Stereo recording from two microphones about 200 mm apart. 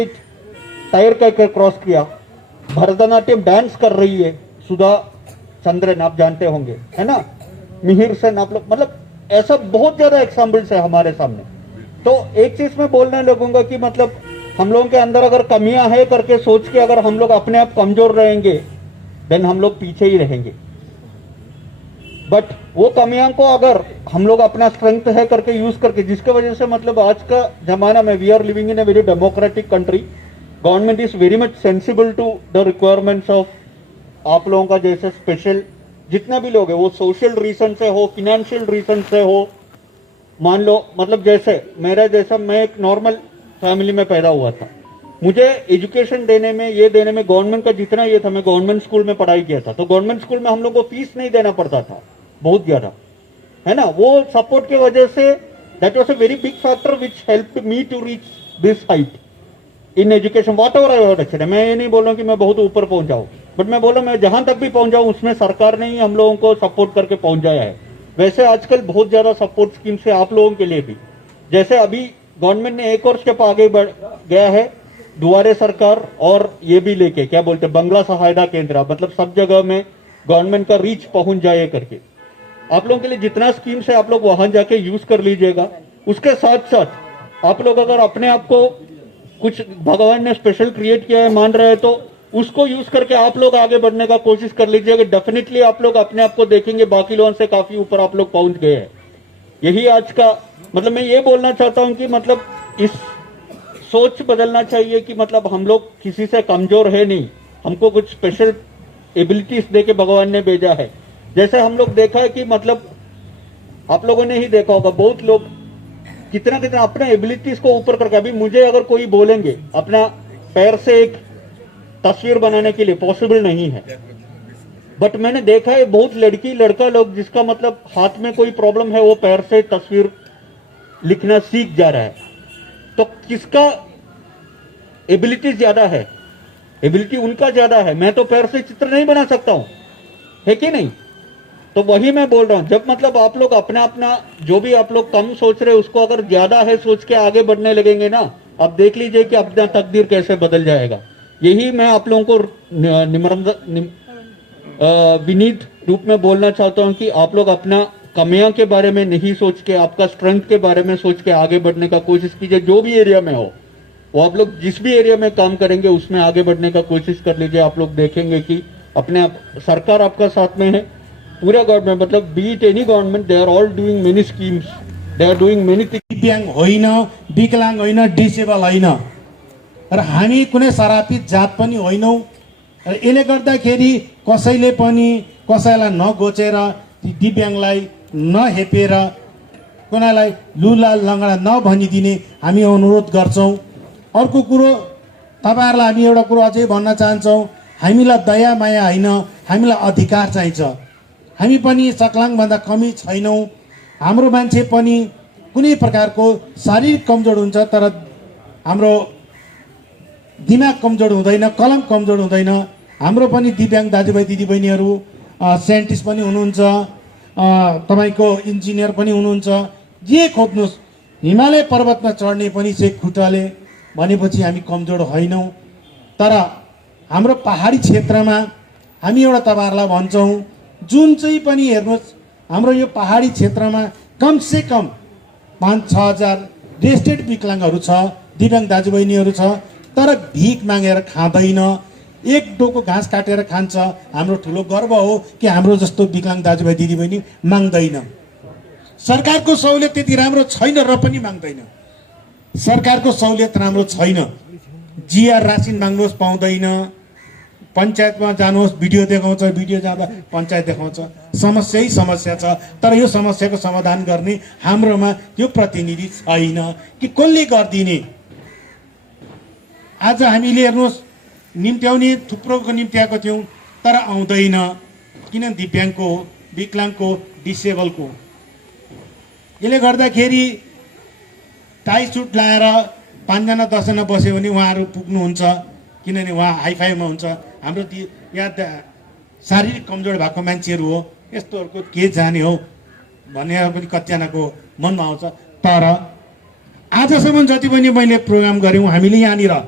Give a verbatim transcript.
Tyre कहकर cross किया, Bharatanatyam dance कर रही है सुधा चंद्रन, आप जानते होंगे है ना, मिहिर सेन, आप लोग, मतलब ऐसा बहुत ज्यादा एग्जाम्पल्स है हमारे सामने। तो एक चीज मैं बोलने लगूंगा कि मतलब हम लोगों के अंदर अगर कमियां है करके सोच के अगर हम लोग अपने आप कमजोर रहेंगे देन हम लोग पीछे ही रहेंगे। बट वो कमियां को अगर हम लोग अपना स्ट्रेंथ है करके यूज करके, जिसके वजह से मतलब आज का जमाना में we are living in a very democratic country, government is very much sensible two the requirements of आप लोगों का जैसे स्पेशल जितने भी लोग हैं, वो सोशल रीजन से हो, फिनेंशियल रीजन से हो, मान लो मतलब जैसे मेरा जैसा मैं एक नॉर्मल फैमिली में पैदा हुआ था, मुझे एजुकेशन देने में ये देने में गवर्नमेंट का जितना ये था, मैं गवर्नमेंट स्कूल में पढ़ाई किया था, तो गवर्नमेंट स्कूल में हम लोग को फीस नहीं देना पड़ता था बहुत ज्यादा, है ना। वो सपोर्ट की वजह say that was a very big factor which helped me two reach this height in education what ever I have achieved. मैं ये नहीं बोल रहा कि मैं बहुत ऊपर पहुंच जाऊं, बट मैं बोल रहा मैं जहां तक भी पहुंच जाऊं उसमें सरकार ने ही हम लोगों को सपोर्ट करके पहुंचाया है। वैसे आजकल बहुत ज्यादा सपोर्ट स्कीम्स है आप लोगों के लिए भी, जैसे अभी गवर्नमेंट ने एक और स्टेप आगे बढ़ गया है, दुआरे सरकार और ये भी लेके क्या बोलते हैं बंगला सहायता केंद्र, मतलब सब जगह में गवर्नमेंट का रीच पहुंच जाए करके। आप लोगों के लिए जितना स्कीम्स है आप लोग वहां जाके यूज कर लीजिएगा। उसके साथ साथ आप लोग अगर अपने आप को कुछ भगवान ने स्पेशल क्रिएट किया है मान रहे हैं तो उसको यूज करके आप लोग आगे बढ़ने का कोशिश कर लीजिएगा। डेफिनेटली आप लोग अपने आप को देखेंगे बाकी लोगों से काफी ऊपर आप लोग पहुंच गए हैं। यही आज का मतलब मैं ये बोलना चाहता हूं कि मतलब इस सोच बदलना चाहिए कि मतलब हम लोग किसी से कमजोर है नहीं, हमको कुछ स्पेशल एबिलिटीज देके भगवान ने भेजा है। जैसे हम लोग देखा है कि मतलब आप लोगों ने ही देखा होगा बहुत लोग कितना कितना अपने एबिलिटीज को ऊपर करके, अभी मुझे अगर कोई बोलेंगे अपना पैर से एक तस्वीर बनाने के लिए पॉसिबल नहीं है, बट मैंने देखा है बहुत लड़की लड़का लोग जिसका मतलब हाथ में कोई प्रॉब्लम है वो पैर से तस्वीर लिखना सीख जा रहा है। तो किसका एबिलिटी ज्यादा है? एबिलिटी उनका ज्यादा है। मैं तो पैर से चित्र नहीं बना सकता हूं, है कि नहीं? तो वही मैं बोल रहा हूं, जब मतलब आप लोग अपना अपना जो भी आप लोग कम सोच रहे उसको अगर ज्यादा है सोच के आगे बढ़ने लगेंगे ना, आप देख लीजिए कि अपना तकदीर कैसे बदल जाएगा। यही मैं आप लोगों को निम्र विनीत रूप में बोलना चाहता हूं कि आप लोग अपना कमियां के बारे में नहीं सोच के आपका स्ट्रेंथ के बारे में सोच के आगे बढ़ने का कोशिश कीजिए। जो भी एरिया में हो वो आप लोग जिस भी एरिया में काम करेंगे उसमें आगे बढ़ने का कोशिश कर लीजिए। आप लोग देखेंगे कि अपने आप सरकार आपका साथ में है, पूरा गवर्नमेंट मतलब beat any government, they are all doing many schemes, they are doing many things. दिव्यांग होइन, विकलांग होइन, डिसेबल होइन र हामी कुनै सरापित जात पनि होइनौँ र यसले गर्दाखेरि कसैले पनि कसैलाई नगोचेर ती दिव्यांगलाई नहेपेर कुनैलाई लुला लङ्गडा नभनिदिने हामी अनुरोध गर्छौँ। अर्को कुरो तपाईहरुलाई हामी एउटा कुरो अझै भन्न चाहन्छौँ, हामीलाई दया माया होइन, हामीलाई अधिकार चाहिन्छ। हामी पनि सकलाङभन्दा कमी छैनौँ, हाम्रो मान्छे पनि कुनै प्रकारको शारीरिक कमजोर हुन्छ तर हाम्रो दिमाग कमजोर हुँदैन, कलम कमजोर हुँदैन। हाम्रो पनि दिव्यांग दाजुभाइ दिदीबहिनीहरू साइन्टिस्ट पनि हुनुहुन्छ, तपाईको इन्जिनियर पनि हुनुहुन्छ, जे खोज्नुहोस्। हिमालय पर्वतमा चढ्ने पनि चाहिँ खुट्टाले भनेपछि हामी कमजोर होइनौँ। तर हाम्रो पहाडी क्षेत्रमा हामी एउटा तपाईहरुलाई भन्छौँ, जुन चाहिँ पनि हेर्नुहोस् हाम्रो यो पहाडी क्षेत्रमा कम से कम पाँच छ हजार रेस्टेड विकलाङ्गहरू छ, दिव्यांग दाजुबहिनीहरू छ, तर भिख मागेर खाँदैन, एक डोको घाँस काटेर खान्छ। हाम्रो ठुलो गर्व हो कि हाम्रो जस्तो विकलाङ्ग दाजुभाइ दिदीबहिनी माग्दैन। सरकारको सहुलियत त्यति राम्रो छैन र पनि माग्दैन। सरकारको सहुलियत राम्रो छैन, जिआर रासिन माग्नुहोस् पाउँदैन, पञ्चायतमा जानुहोस् भिडियो देखाउँछ, भिडियो जाँदा पञ्चायत देखाउँछ। समस्यै समस्या छ, तर यो समस्याको समाधान गर्ने हाम्रोमा त्यो प्रतिनिधि छैन कि कसले गरिदिने। आज हामीले हेर्नुहोस् निम्त्याउने थुप्रोको निम्त्याएको थियौँ तर आउँदैन, किन? दिव्याङको, विकलाङको, डिसेबलको। यसले गर्दाखेरि टाई सुट लाएर पाँचजना दसजना बस्यो भने उहाँहरू पुग्नुहुन्छ, किनभने उहाँ हाइफाईमा हुन्छ। हाम्रो यहाँ शारीरिक कमजोर भएको मान्छेहरू हो, यस्तोहरूको के जाने हो भनेर पनि कतिजनाको मनमा आउँछ। तर आजसम्म जति पनि मैले प्रोग्राम गऱ्यौँ हामीले यहाँनिर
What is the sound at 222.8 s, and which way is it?
Speech, centre (ahead or behind).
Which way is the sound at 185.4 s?
25° left (ahead or behind).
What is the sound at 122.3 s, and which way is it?
Speech, 40° left (ahead or behind).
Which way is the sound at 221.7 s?
45° left (ahead or behind).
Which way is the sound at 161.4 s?
40° left (ahead or behind).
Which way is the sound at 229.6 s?
40° left (ahead or behind).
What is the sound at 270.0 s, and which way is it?
A man's voice, 40° left (ahead or behind).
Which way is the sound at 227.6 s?
Centre (ahead or behind).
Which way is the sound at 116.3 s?
40° left (ahead or behind).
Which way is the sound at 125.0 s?
40° left (ahead or behind).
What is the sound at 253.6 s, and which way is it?
A man's voice, 40° left (ahead or behind).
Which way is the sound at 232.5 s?
40° left (ahead or behind).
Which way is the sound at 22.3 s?
35° left (ahead or behind).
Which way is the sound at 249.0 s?
40° left (ahead or behind).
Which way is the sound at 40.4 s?
35° left (ahead or behind).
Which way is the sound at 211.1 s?
45° left (ahead or behind).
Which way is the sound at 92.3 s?
40° left (ahead or behind).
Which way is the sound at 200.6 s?
35° left (ahead or behind).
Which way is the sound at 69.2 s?
35° left (ahead or behind).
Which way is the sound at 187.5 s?
45° left (ahead or behind).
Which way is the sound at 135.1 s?
40° left (ahead or behind).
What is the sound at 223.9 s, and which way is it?
Speech, 40° left (ahead or behind).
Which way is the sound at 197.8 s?
40° left (ahead or behind).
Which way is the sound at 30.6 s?
35° left (ahead or behind).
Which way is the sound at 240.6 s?
35° left (ahead or behind).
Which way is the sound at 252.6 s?
40° left (ahead or behind).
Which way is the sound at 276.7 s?
40° left (ahead or behind).